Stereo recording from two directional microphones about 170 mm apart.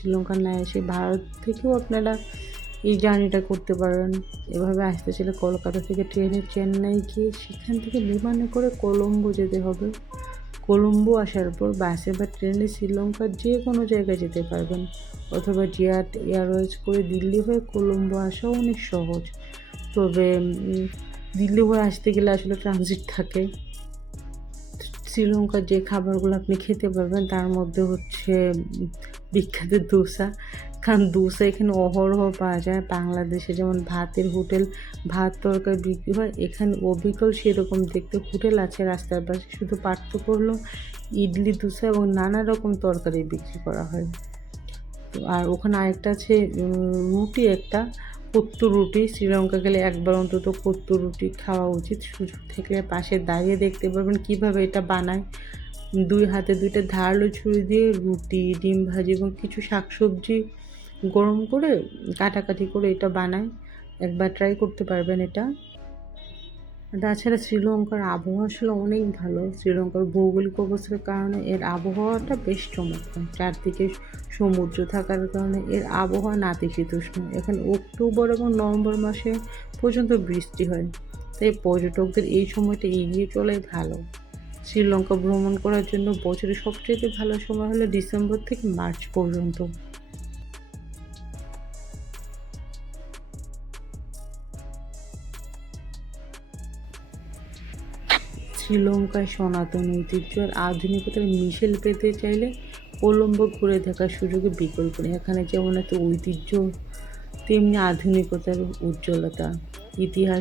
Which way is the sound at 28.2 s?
20° right (ahead or behind).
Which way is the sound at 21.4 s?
15° right (ahead or behind).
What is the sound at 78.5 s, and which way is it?
Speech, 20° right (ahead or behind).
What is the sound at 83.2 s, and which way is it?
Speech, 20° right (ahead or behind).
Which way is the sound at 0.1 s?
Centre (ahead or behind).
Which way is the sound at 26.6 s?
20° right (ahead or behind).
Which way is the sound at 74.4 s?
5° right (ahead or behind).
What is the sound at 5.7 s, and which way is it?
Speech, centre (ahead or behind).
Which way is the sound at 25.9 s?
Centre (ahead or behind).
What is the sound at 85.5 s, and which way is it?
Speech, 20° right (ahead or behind).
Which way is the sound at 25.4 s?
20° right (ahead or behind).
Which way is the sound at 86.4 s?
20° right (ahead or behind).